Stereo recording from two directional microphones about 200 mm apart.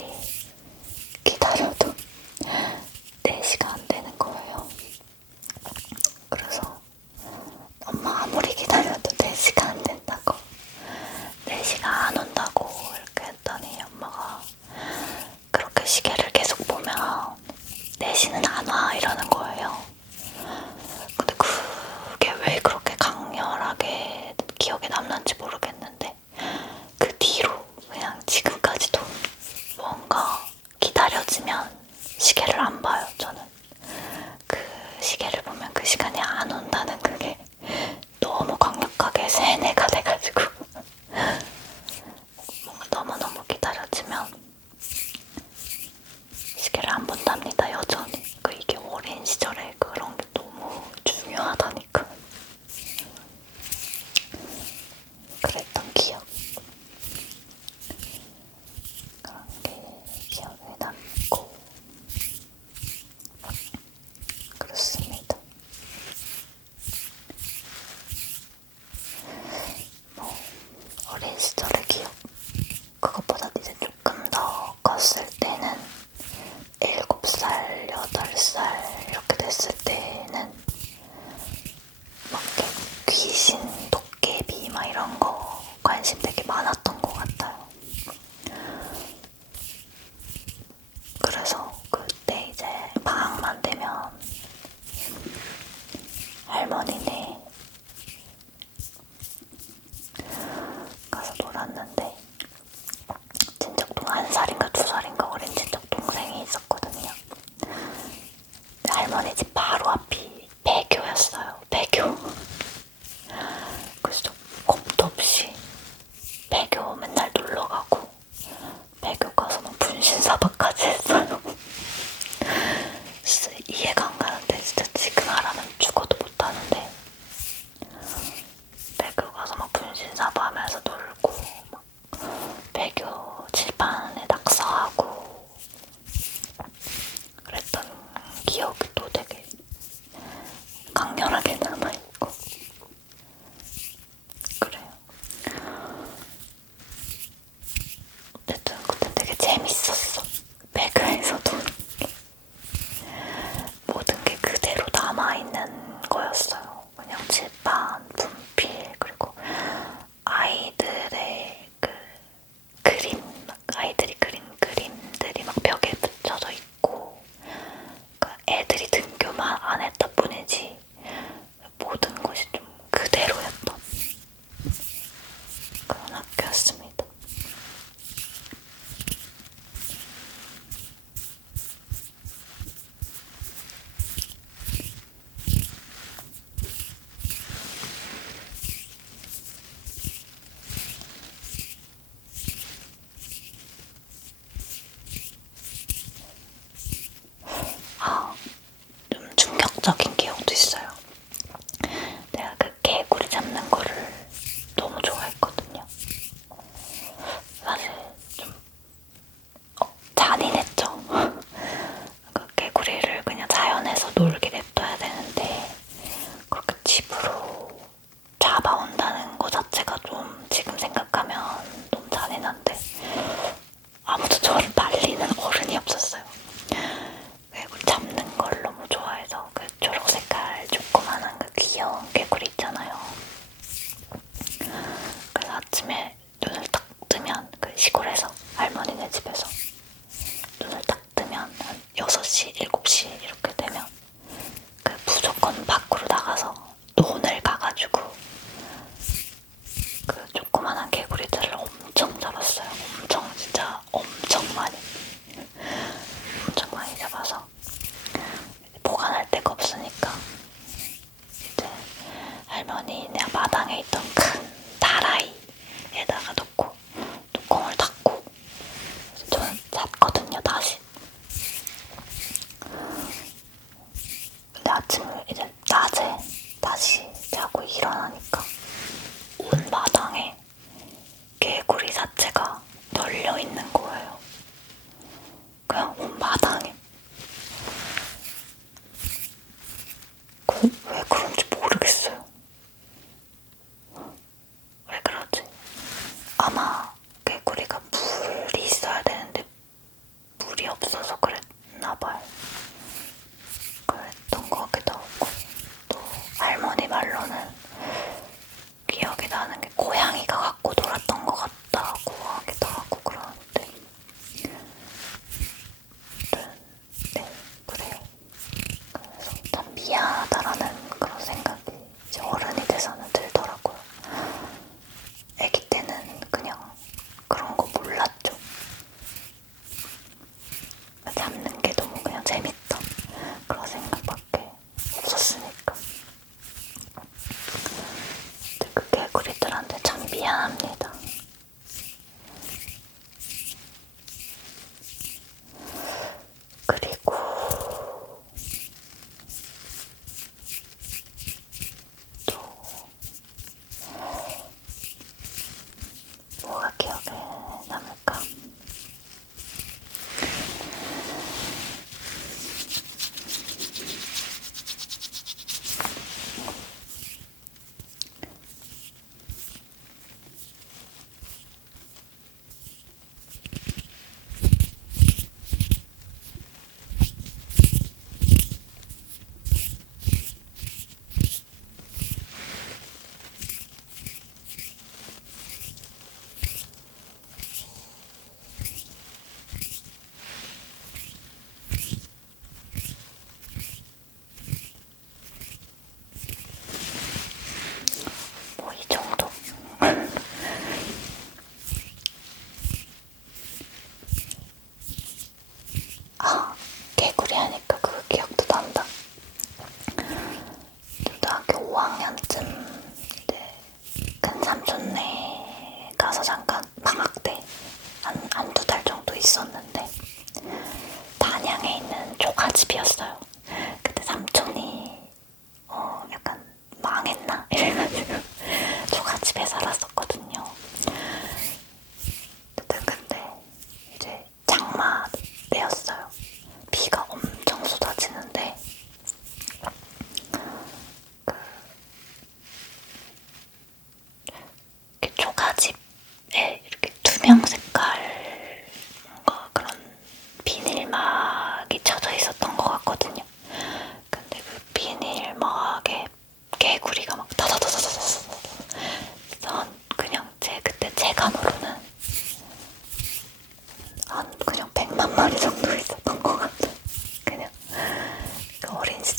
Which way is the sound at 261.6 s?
5° right (ahead or behind).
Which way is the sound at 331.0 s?
10° right (ahead or behind).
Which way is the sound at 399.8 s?
10° right (ahead or behind).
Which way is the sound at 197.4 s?
10° right (ahead or behind).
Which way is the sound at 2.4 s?
20° right (ahead or behind).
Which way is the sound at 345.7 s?
15° right (ahead or behind).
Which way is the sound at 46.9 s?
5° right (ahead or behind).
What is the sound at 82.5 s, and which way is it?
Whispering, 20° right (ahead or behind).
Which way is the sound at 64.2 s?
15° right (ahead or behind).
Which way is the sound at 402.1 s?
15° right (ahead or behind).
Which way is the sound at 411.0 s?
15° right (ahead or behind).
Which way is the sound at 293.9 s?
5° right (ahead or behind).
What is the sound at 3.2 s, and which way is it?
Whispering, 20° right (ahead or behind).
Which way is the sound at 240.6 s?
10° right (ahead or behind).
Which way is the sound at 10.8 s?
Centre (ahead or behind).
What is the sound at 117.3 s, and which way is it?
Whispering, 10° right (ahead or behind).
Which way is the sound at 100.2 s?
15° right (ahead or behind).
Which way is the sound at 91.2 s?
15° right (ahead or behind).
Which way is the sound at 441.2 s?
15° right (ahead or behind).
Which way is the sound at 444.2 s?
5° right (ahead or behind).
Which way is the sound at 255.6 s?
Centre (ahead or behind).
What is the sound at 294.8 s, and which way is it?
Whispering, 10° right (ahead or behind).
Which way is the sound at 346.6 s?
10° right (ahead or behind).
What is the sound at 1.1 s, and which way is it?
Whispering, 15° right (ahead or behind).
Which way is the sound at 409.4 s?
10° right (ahead or behind).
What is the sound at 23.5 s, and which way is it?
Whispering, centre (ahead or behind).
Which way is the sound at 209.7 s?
10° right (ahead or behind).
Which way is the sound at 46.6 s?
5° right (ahead or behind).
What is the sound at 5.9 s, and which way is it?
Whispering, 20° right (ahead or behind).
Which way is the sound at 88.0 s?
15° right (ahead or behind).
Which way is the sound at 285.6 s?
10° right (ahead or behind).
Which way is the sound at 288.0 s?
5° left (ahead or behind).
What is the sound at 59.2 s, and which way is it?
Whispering, 20° right (ahead or behind).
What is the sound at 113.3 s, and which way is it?
Whispering, 5° right (ahead or behind).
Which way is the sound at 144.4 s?
10° right (ahead or behind).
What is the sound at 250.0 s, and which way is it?
Whispering, 5° right (ahead or behind).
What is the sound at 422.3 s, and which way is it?
Whispering, 5° right (ahead or behind).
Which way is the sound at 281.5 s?
10° right (ahead or behind).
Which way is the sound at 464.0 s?
15° right (ahead or behind).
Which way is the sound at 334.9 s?
10° right (ahead or behind).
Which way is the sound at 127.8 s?
5° right (ahead or behind).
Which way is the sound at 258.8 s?
10° right (ahead or behind).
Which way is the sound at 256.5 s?
Centre (ahead or behind).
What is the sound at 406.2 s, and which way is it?
Whispering, 20° right (ahead or behind).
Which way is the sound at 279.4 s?
5° right (ahead or behind).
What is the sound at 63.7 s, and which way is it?
Biting, 15° right (ahead or behind).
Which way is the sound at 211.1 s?
10° right (ahead or behind).